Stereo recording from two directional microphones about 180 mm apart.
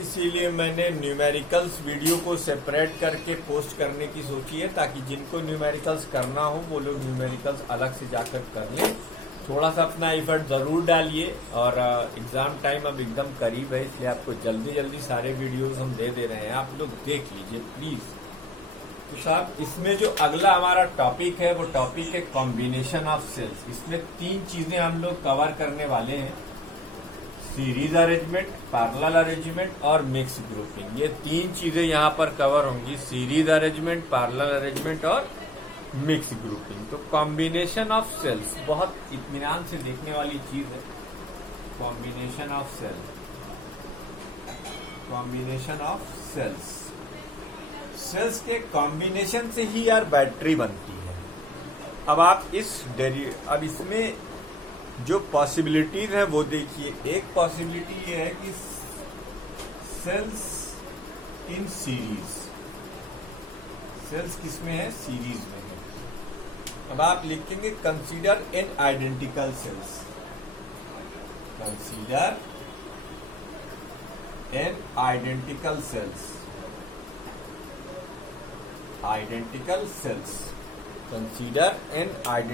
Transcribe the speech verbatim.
इसीलिए मैंने numericals video को सेपरेट करके पोस्ट करने की सोची है, ताकि जिनको न्यूमेरिकल्स करना हो वो लोग न्यूमेरिकल्स अलग से जाकर कर लें। थोड़ा सा अपना एफर्ट जरूर डालिए, और एग्जाम टाइम अब एकदम करीब है, इसलिए आपको जल्दी जल्दी सारे वीडियोस हम दे दे रहे हैं, आप लोग देख लीजिए प्लीज। तो साहब इसमें जो अगला हमारा टॉपिक है वो टॉपिक है कॉम्बिनेशन ऑफ सेल्स। इसमें तीन चीजें हम लोग कवर करने वाले हैं, सीरीज अरेंजमेंट, पैरेलल अरेंजमेंट और मिक्स ग्रुपिंग। ये तीन चीजें यहाँ पर कवर होंगी, सीरीज अरेंजमेंट, पैरेलल अरेंजमेंट और मिक्स ग्रुपिंग। तो कॉम्बिनेशन ऑफ सेल्स बहुत इत्मीनान से देखने वाली चीज है। Combination of sales, combination of sales, sales के कॉम्बिनेशन से ही यार बैटरी बनती है। अब आप इस अब इसमें जो पॉसिबिलिटीज है वो देखिए। एक पॉसिबिलिटी ये है कि सेल्स इन सीरीज, सेल्स किसमें है? सीरीज में है। अब आप लिखेंगे consider N identical sales, consider N identical sales, identical sales, consider N identical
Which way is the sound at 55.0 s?
Centre (ahead or behind).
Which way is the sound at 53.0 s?
5° left (ahead or behind).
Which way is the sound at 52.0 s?
10° right (ahead or behind).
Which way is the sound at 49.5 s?
25° left (ahead or behind).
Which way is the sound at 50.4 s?
5° left (ahead or behind).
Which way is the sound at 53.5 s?
15° left (ahead or behind).